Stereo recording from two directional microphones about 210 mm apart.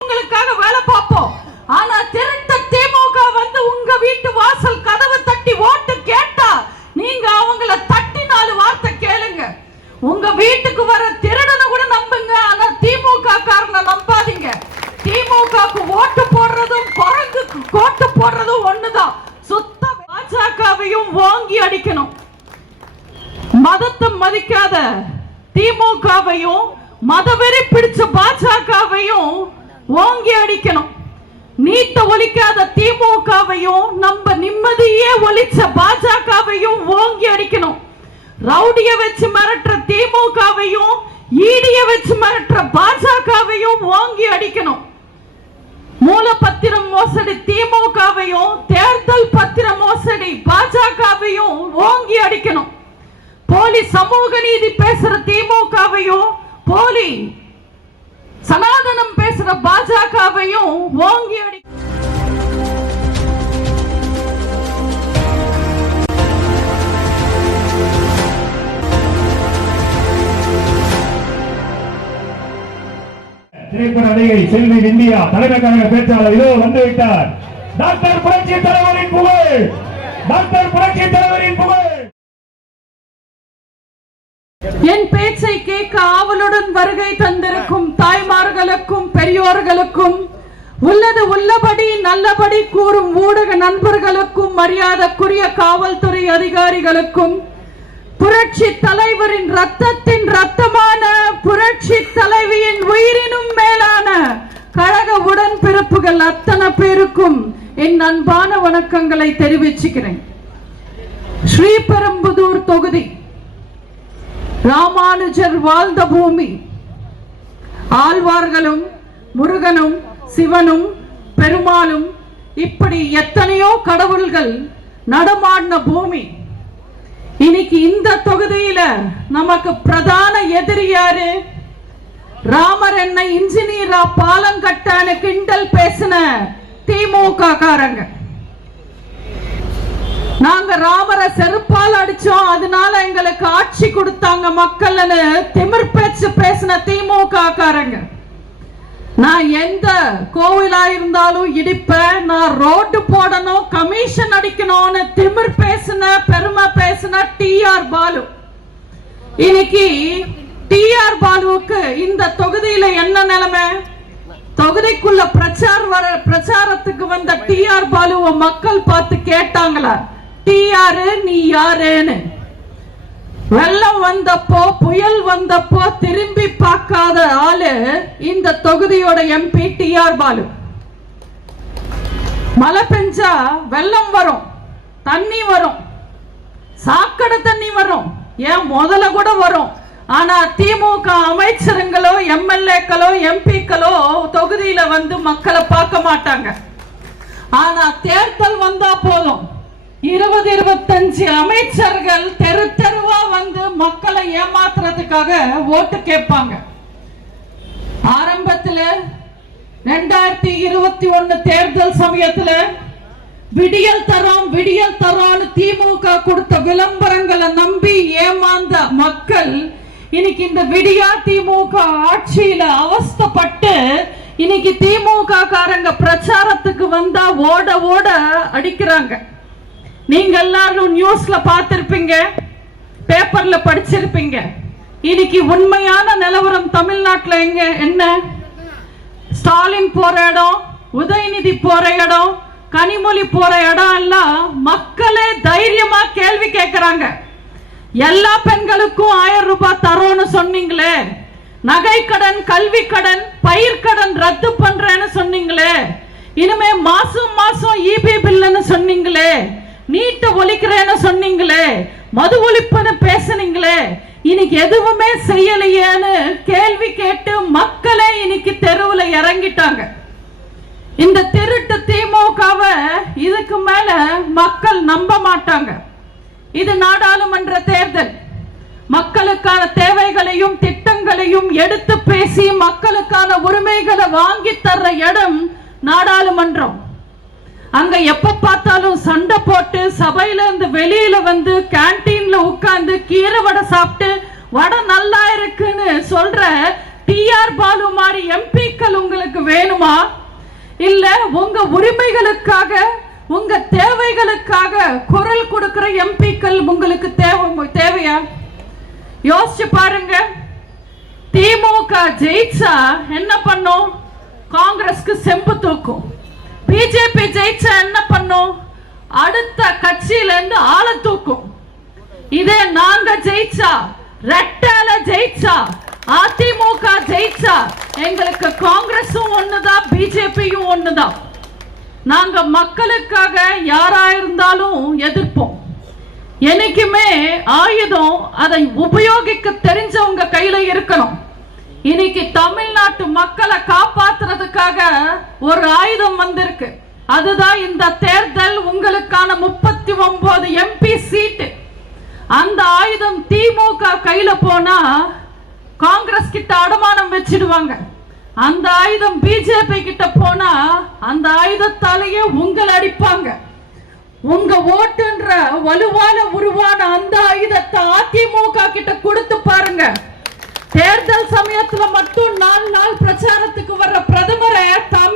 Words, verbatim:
உங்களுக்காக வேலை பார்ப்போம். ஆனா திருட்ட திமுக வந்து உங்க வீட்டு வாசல் கதவை தட்டி ஓட்டு கேட்டா நீங்க அவங்கள தட்டி நாலு வார்த்தை கேளுங்க. உங்க வீட்டுக்கு வர திருடனை கூட நம்புங்க, ஆனா திமுக காரனை நம்பாதீங்க. திமுகக்கு ஓட்டு போடுறதும் குரங்குக்கு கோட்டு போடுறதும் ஒண்ணுதான். சுத்த பாஜகவையும் வாங்கி அடிக்கணும். மதத்தை மதிக்காத திமுகவையும் மதவெறி பிடிச்ச பாஜகவையும் வாங்கி அடிக்கணும். நீட்ட ஒழிக்காத திமுகவையும் நம்ம நிம்மதியே ஒழிச்ச பாஜகவையும் வாங்கி அடிக்கணும். ரவுடிய வச்சு மிரட்டுற திமுகவையும் ஈடிய வச்சு மிரட்டுற பாஜகவையும் வாங்கி அடிக்கணும். மூலப்பத்திரம் மோசடி திமுகவையும் தேர்தல் பத்திர மோசடி பாஜகவையும் வாங்கி அடிக்கணும். போலி சமூக நீதி பேசுற திமுகவையும் போலி சனாதனம் பேசுற பாஜகவையும் வாங்கி அடி திரைப்பட நடிகை செல்வி இந்தியா தலைமை கழக பேச்சாளர் இதோ வந்துவிட்டார். டாக்டர் புரட்சி தலைவரின் புகழ், டாக்டர் புரட்சி தலைவரின் புகழ். என் பேச்சை கேட்க ஆவலுடன் வருகை தந்திருக்கும் தாய்மார்களுக்கும் பெரியோர்களுக்கும் உள்ளது உள்ளபடி நல்லபடி கூறும் ஊடக நண்பர்களுக்கும் மரியாதைக்குரிய காவல்துறை அதிகாரிகளுக்கும் புரட்சி தலைவரின் ரத்தத்தின் ரத்தமான புரட்சி தலைவியின் உயிரினும் மேலான கழக உடன்பிறப்புகள் அத்தனை பேருக்கும் என் அன்பான வணக்கங்களை தெரிவிச்சுக்கிறேன். ஸ்ரீபெரும்புதூர் தொகுதி ராமானுஜர் வாழ்ந்த பூமி. ஆழ்வார்களும் முருகனும் சிவனும் பெருமாளும் இப்படி எத்தனையோ கடவுள்கள் நடமாடின பூமி. இன்னைக்கு இந்த தொகுதியில நமக்கு பிரதான எதிரி யாரு? ராமர் என்ன இன்ஜினியரா பாலம் கட்டான கிண்டல் பேசின திமுக காரங்க. நாங்க ராமரை செருப்பால் அடிச்சோம், அதனால எங்களுக்கு ஆட்சி கொடுத்தாங்க மக்கள்னு திமிர் பேச்சு பேசின திமுக காரங்க. நான் எந்த கோவிலா இருந்தாலும் இடிப்பேன், நான் ரோடு போடணும் கமிஷன் அடிக்கணும்னு திமிர் பேசின பெருமை பேசின டி ஆர் பாலு. இன்னைக்கு டி ஆர் பாலுவுக்கு இந்த தொகுதியில என்ன நிலைமை? தொகுதிக்குள்ள பிரச்சார வர பிரச்சாரத்துக்கு வந்த டி ஆர் பாலுவை மக்கள் பார்த்து கேட்டாங்களா, டி ஆர் நீ யாருன்னு? வெள்ளம் வந்தப்போ புயல் வந்தப்போ திரும்பி பார்க்காத ஆளு இந்த தொகுதியோட எம்பி டி ஆர் பாலு. மழை பெஞ்சா வெள்ளம் வரும், தண்ணி வரும், சாக்கடை தண்ணி வரும், ஏன் முதல்ல கூட வரும். ஆனா திமுக அமைச்சருங்களோ எம்எல்ஏக்களோ எம்பிக்களோ தொகுதியில வந்து மக்களை பார்க்க மாட்டாங்க. ஆனா தேர்தல் வந்தா போதும் இருபது இருபத்தஞ்சு அமைச்சர்கள் தெரு தெருவா வந்து மக்களை ஏமாத்துறதுக்காக ஓட்டு கேட்பாங்க. ஆரம்பத்துல ரெண்டாயிரத்தி இருபத்தி ஒன்னு தேர்தல் சமயத்துல விடியல் தரோம் விடியல் தரோம்னு திமுக கொடுத்த விளம்பரங்களை நம்பி ஏமாந்த மக்கள் இன்னைக்கு இந்த விடியா திமுக ஆட்சியில அவஸ்தைப்பட்டு இன்னைக்கு திமுக காரங்க பிரச்சாரத்துக்கு வந்தா ஓட ஓட அடிக்கிறாங்க. நீங்க எல்லாரும் நியூஸ்ல பார்த்திருப்பீங்க, பேப்பர்ல படிச்சிருப்பீங்க. இன்னைக்கு உண்மையான நிலவரம் தமிழ்நாட்டுல எங்க என்ன? ஸ்டாலின் போற இடம், உதயநிதி போற இடம், கனிமொழி போற இடம் எல்லாம் மக்களே தைரியமா கேள்வி கேட்கிறாங்க. எல்லா பெண்களுக்கும் ஆயிரம் ரூபாய் தரோன்னு சொன்னீங்களே, நகை கடன், கல்வி கடன், பயிர்கடன் ரத்து பண்றேன்னு சொன்னீங்களே, இனிமே மாசம் மாசம் இபி பில்லுன்னு சொன்னீங்களே, நீட்ட ஒழிக்கிறேன்னு சொன்னீங்களே, மது ஒழிப்புன்னு பேசுனீங்களே, இன்னைக்கு எதுவுமே செய்யலையேன்னு கேள்வி கேட்டு மக்களே இன்னைக்கு தெருவுல இறங்கிட்டாங்க. இந்த திருட்டு திமுகவை இதுக்கு மேல மக்கள் நம்ப மாட்டாங்க. இது நாடாளுமன்ற தேர்தல். மக்களுக்கான தேவைகளையும் திட்டங்களையும் எடுத்து பேசி மக்களுக்கான உரிமைகளை வாங்கி தர்ற இடம் நாடாளுமன்றம். அங்க எப்ப பார்த்தாலும் சண்டை போட்டு சபையில இருந்து வெளியில வந்து கேன்டீன்ல உட்கார்ந்து கீரை வடை சாப்பிட்டு வடை நல்லா இருக்குன்னு சொல்ற டி ஆர் பாலு மாதிரி எம்பிக்கள் உங்களுக்கு வேணுமா? இல்ல உங்க உரிமைகளுக்காக உங்க தேவைகளுக்காக குரல் கொடுக்கிற எம்பிக்கள் உங்களுக்கு தேவை தேவையா? யோசிச்சு பாருங்க. திமுக ஜெயிச்சா என்ன பண்ணும்? காங்கிரஸ்க்கு செம்பு தூக்கும். பிஜேபி ஜெயிச்சா என்ன பண்ணும்? அடுத்த கட்சியில இருந்து ஆளை தூக்கும். இதே நாங்க ஜெயிச்சா, ரெட்டால ஜெயிச்சா, அதிமுக ஜெயிச்சா எங்களுக்கு காங்கிரஸும் ஒண்ணுதான், பிஜேபியும் ஒண்ணுதான். நாங்க மக்களுக்காக யாரா இருந்தாலும் எதிர்ப்போம். என்னைக்குமே ஆயுதம் அதை உபயோகிக்க தெரிஞ்சவங்க கையில இருக்கணும். இன்னைக்கு தமிழ்நாட்டு மக்களை காப்பாத்துறதுக்காக ஒரு ஆயுதம் வந்திருக்கு. அதுதான் இந்த தேர்தல். உங்களுக்கான முப்பத்தி ஒன்பது எம்பி சீட்டு. அந்த ஆயுதம் திமுக கையில போனா காங்கிரஸ் கிட்ட அடமானம் வச்சிடுவாங்க. அந்த ஆயுதம் பிஜேபி கிட்ட போனா அந்த ஆயுதத்தாலேயே உங்களை அடிப்பாங்க. உங்க ஓட்டுன்ற வலுவான உருவான அந்த ஆயுதத்தை அதிமுக கிட்ட கொடுத்து பாருங்க. தேர்தல் சமயத்துல மட்டும் நாலு நாள் பிரச்சாரத்துக்கு வர்ற பிரதமரை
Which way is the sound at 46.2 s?
10° left (ahead or behind).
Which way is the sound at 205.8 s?
50° right (ahead or behind).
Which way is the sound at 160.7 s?
5° left (ahead or behind).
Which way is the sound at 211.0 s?
45° right (ahead or behind).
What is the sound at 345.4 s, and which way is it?
A woman's voice, 5° left (ahead or behind).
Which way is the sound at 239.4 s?
5° left (ahead or behind).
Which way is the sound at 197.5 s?
20° right (ahead or behind).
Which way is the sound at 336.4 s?
5° left (ahead or behind).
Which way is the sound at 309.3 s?
5° left (ahead or behind).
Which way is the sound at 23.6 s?
10° left (ahead or behind).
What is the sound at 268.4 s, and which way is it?
A woman's voice, 5° left (ahead or behind).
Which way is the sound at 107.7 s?
5° left (ahead or behind).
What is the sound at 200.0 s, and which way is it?
Speech, 45° right (ahead or behind).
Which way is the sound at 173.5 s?
5° left (ahead or behind).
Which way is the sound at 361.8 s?
15° left (ahead or behind).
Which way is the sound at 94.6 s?
5° left (ahead or behind).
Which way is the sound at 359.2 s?
5° left (ahead or behind).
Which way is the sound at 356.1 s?
5° left (ahead or behind).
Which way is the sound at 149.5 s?
5° left (ahead or behind).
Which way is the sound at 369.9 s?
40° left (ahead or behind).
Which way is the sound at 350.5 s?
5° left (ahead or behind).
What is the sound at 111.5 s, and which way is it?
A woman's voice, 5° left (ahead or behind).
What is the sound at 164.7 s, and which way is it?
A man's voice, 10° left (ahead or behind).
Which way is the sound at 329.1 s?
5° left (ahead or behind).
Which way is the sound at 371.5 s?
25° right (ahead or behind).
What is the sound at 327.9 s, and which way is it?
Speech, 25° left (ahead or behind).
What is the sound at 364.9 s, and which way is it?
Speech, 55° left (ahead or behind).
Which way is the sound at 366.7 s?
40° left (ahead or behind).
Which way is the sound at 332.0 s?
10° left (ahead or behind).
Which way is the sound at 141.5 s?
5° left (ahead or behind).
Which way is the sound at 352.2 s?
5° left (ahead or behind).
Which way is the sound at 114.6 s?
5° left (ahead or behind).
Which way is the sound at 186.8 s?
5° left (ahead or behind).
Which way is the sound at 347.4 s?
10° left (ahead or behind).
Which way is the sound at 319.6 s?
5° left (ahead or behind).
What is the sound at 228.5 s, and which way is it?
A woman's voice, 5° left (ahead or behind).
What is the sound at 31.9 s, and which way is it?
A woman's voice, 10° left (ahead or behind).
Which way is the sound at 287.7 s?
Centre (ahead or behind).